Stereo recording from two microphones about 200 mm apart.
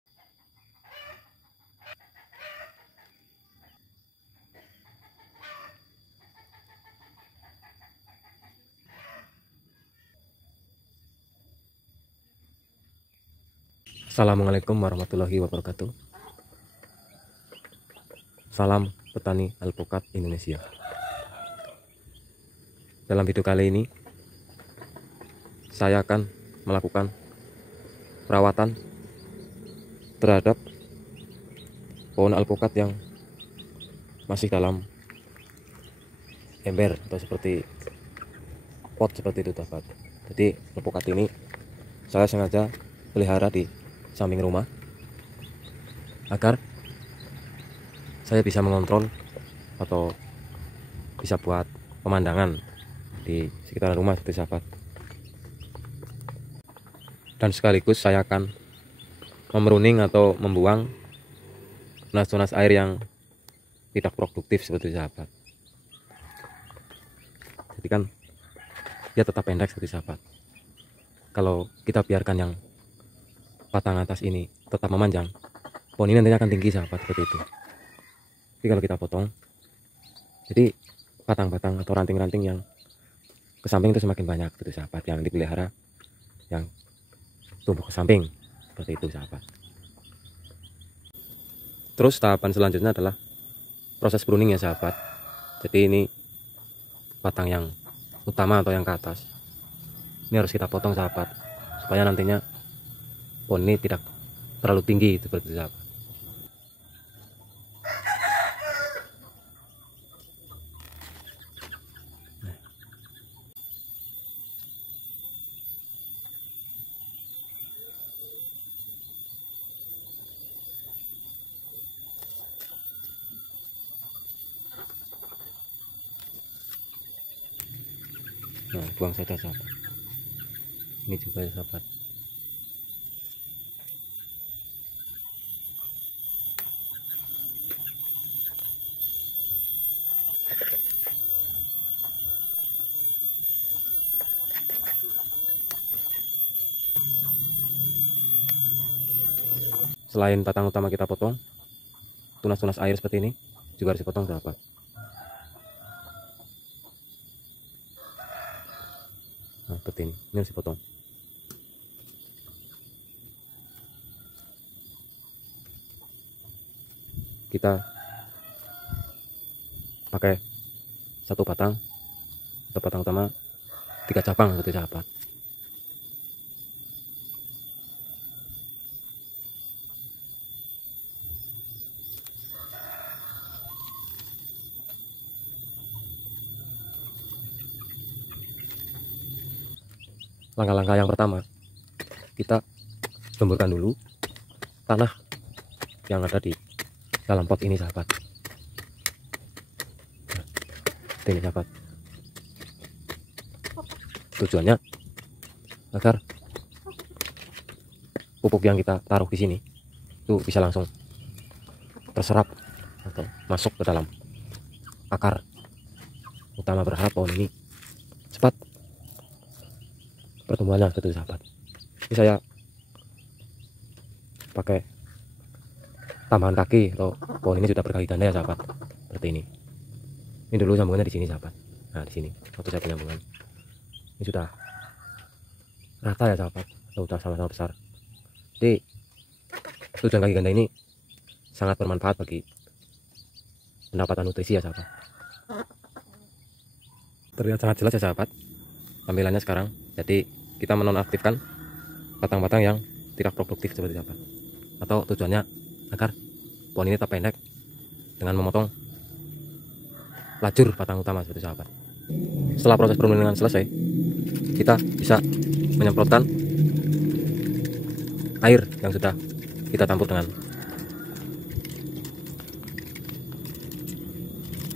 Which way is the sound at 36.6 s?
Centre (ahead or behind).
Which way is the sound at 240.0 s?
5° left (ahead or behind).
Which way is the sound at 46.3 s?
5° left (ahead or behind).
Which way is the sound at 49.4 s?
25° left (ahead or behind).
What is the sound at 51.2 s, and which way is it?
Speech, centre (ahead or behind).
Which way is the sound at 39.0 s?
Centre (ahead or behind).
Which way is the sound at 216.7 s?
Centre (ahead or behind).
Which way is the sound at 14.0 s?
5° left (ahead or behind).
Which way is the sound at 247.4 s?
10° right (ahead or behind).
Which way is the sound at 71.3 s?
5° right (ahead or behind).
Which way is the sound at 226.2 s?
5° left (ahead or behind).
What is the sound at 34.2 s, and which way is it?
Speech, 5° left (ahead or behind).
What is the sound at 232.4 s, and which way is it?
Speech, 50° right (ahead or behind).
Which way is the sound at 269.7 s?
5° left (ahead or behind).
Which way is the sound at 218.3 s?
Centre (ahead or behind).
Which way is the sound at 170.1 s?
10° left (ahead or behind).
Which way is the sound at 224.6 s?
10° left (ahead or behind).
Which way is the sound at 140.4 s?
45° left (ahead or behind).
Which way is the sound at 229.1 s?
5° left (ahead or behind).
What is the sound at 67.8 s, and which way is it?
Speech, 10° left (ahead or behind).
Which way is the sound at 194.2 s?
Centre (ahead or behind).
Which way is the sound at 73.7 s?
Centre (ahead or behind).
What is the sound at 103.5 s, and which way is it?
Speech, 5° right (ahead or behind).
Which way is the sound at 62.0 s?
Centre (ahead or behind).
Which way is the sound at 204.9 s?
15° left (ahead or behind).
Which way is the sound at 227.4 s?
Centre (ahead or behind).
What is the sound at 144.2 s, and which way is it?
Squeal, 45° left (ahead or behind).